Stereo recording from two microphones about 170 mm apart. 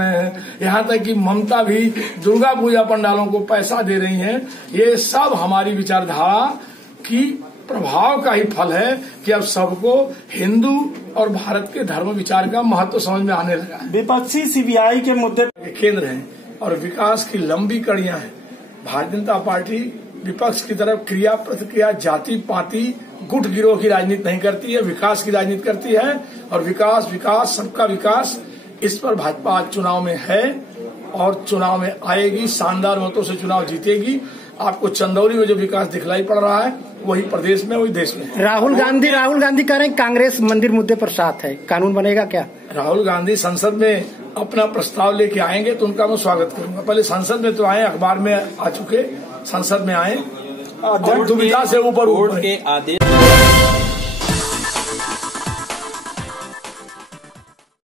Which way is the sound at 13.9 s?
25° left (ahead or behind).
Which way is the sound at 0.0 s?
10° left (ahead or behind).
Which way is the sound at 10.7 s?
10° left (ahead or behind).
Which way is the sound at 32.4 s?
5° left (ahead or behind).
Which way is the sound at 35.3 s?
30° left (ahead or behind).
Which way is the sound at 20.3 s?
10° left (ahead or behind).